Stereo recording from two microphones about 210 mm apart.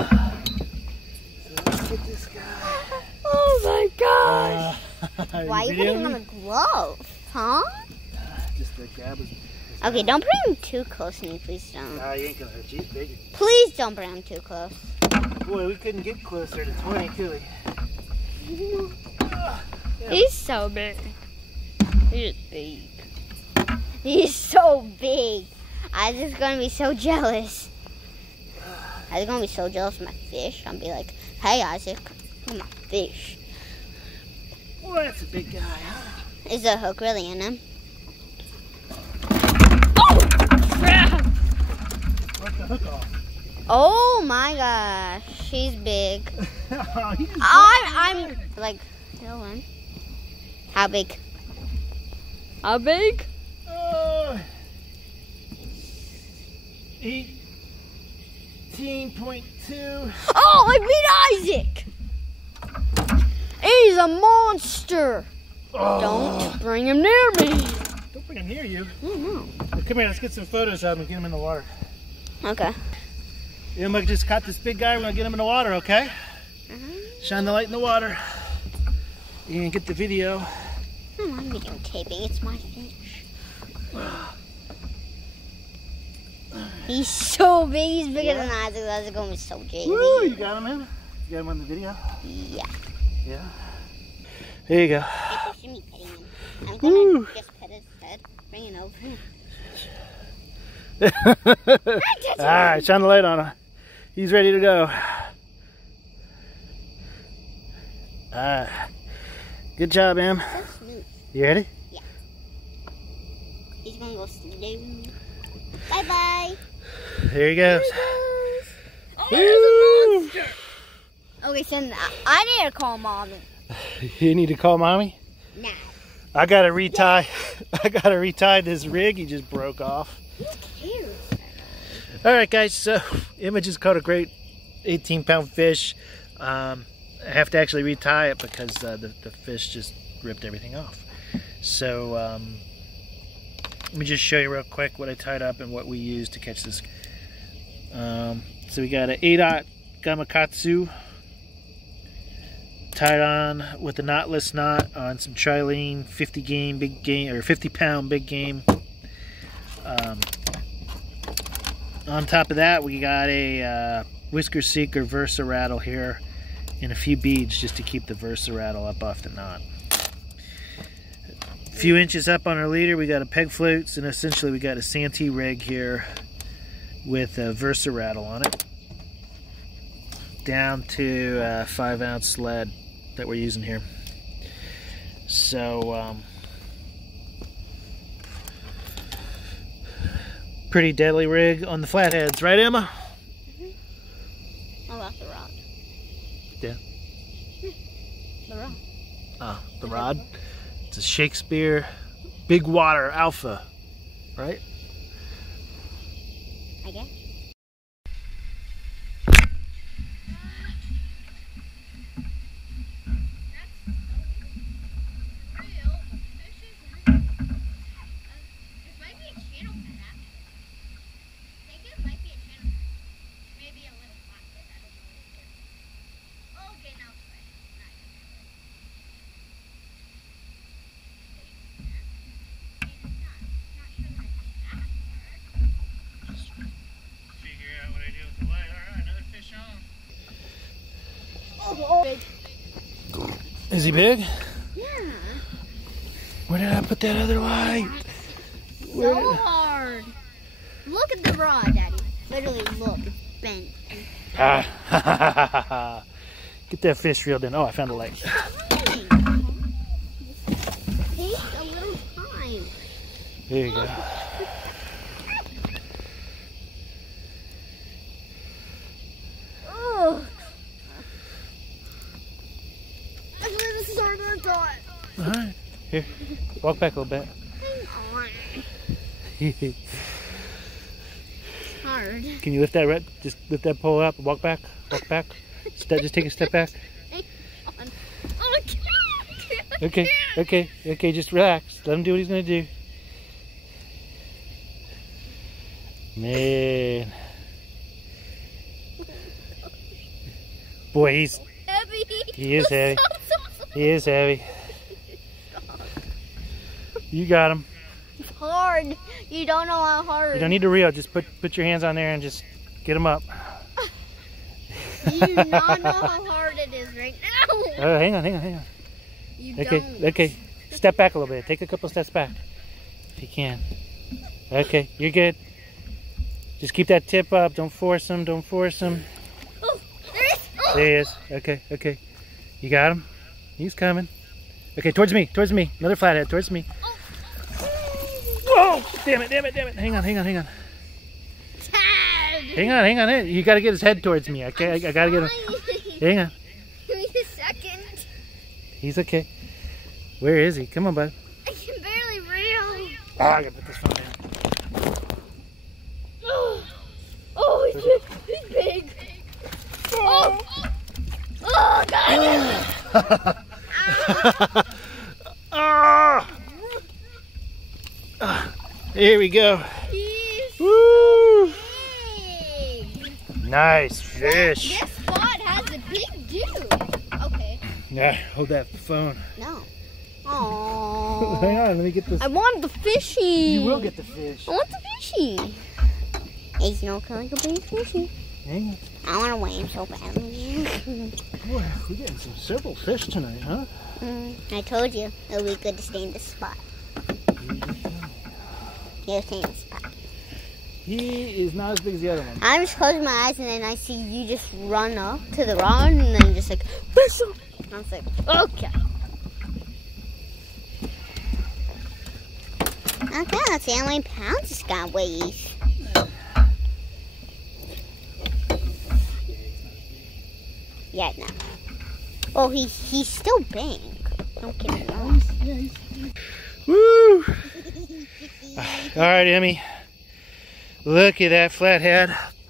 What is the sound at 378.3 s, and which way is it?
Speech, 55° left (ahead or behind).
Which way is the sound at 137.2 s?
5° right (ahead or behind).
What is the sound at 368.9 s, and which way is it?
Speech, centre (ahead or behind).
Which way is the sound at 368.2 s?
Centre (ahead or behind).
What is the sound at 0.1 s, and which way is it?
Music, centre (ahead or behind).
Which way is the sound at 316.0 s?
50° right (ahead or behind).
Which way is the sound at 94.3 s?
5° left (ahead or behind).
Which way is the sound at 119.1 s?
40° left (ahead or behind).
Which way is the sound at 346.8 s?
45° right (ahead or behind).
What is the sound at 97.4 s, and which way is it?
Cricket, 35° left (ahead or behind).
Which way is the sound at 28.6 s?
10° left (ahead or behind).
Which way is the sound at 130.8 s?
30° left (ahead or behind).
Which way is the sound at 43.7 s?
5° right (ahead or behind).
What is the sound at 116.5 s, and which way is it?
Speech, centre (ahead or behind).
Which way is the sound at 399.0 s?
Centre (ahead or behind).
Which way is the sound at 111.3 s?
10° left (ahead or behind).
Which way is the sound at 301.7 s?
40° right (ahead or behind).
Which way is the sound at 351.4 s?
45° right (ahead or behind).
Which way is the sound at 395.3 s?
5° right (ahead or behind).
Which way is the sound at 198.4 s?
5° left (ahead or behind).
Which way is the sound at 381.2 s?
35° left (ahead or behind).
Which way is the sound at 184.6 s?
5° right (ahead or behind).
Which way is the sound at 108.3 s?
10° left (ahead or behind).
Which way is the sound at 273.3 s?
40° right (ahead or behind).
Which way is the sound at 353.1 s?
25° right (ahead or behind).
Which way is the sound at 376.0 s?
30° right (ahead or behind).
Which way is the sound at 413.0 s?
Centre (ahead or behind).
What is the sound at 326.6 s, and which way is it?
Speech, 10° right (ahead or behind).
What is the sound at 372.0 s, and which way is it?
Baby cry, 45° right (ahead or behind).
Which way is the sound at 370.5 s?
Centre (ahead or behind).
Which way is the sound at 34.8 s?
5° right (ahead or behind).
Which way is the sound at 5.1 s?
30° right (ahead or behind).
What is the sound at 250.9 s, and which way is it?
Speech, 50° right (ahead or behind).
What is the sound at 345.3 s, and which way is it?
A child's voice, 55° right (ahead or behind).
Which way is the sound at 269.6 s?
10° right (ahead or behind).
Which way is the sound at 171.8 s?
10° right (ahead or behind).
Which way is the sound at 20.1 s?
5° right (ahead or behind).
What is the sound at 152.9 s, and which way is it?
Speech, centre (ahead or behind).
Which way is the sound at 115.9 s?
25° left (ahead or behind).